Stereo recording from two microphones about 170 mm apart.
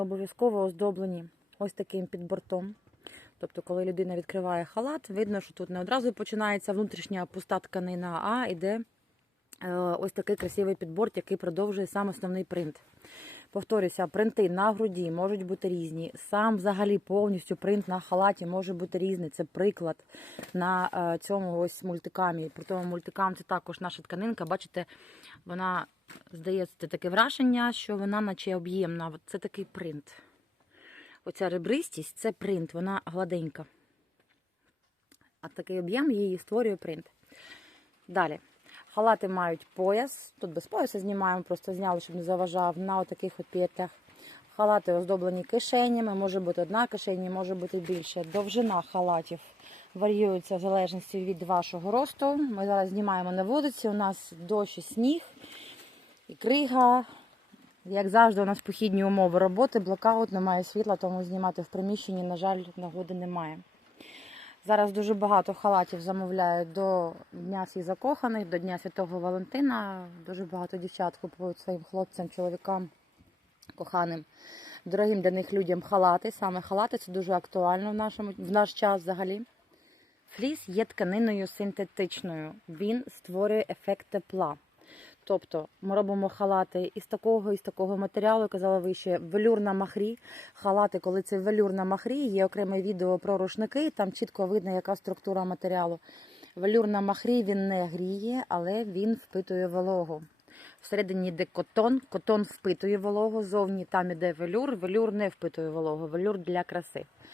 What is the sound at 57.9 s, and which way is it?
Speech, 15° right (ahead or behind).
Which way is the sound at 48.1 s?
35° right (ahead or behind).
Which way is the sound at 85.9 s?
10° right (ahead or behind).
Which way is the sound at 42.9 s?
20° right (ahead or behind).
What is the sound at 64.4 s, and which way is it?
Speech, 40° right (ahead or behind).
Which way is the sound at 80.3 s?
10° right (ahead or behind).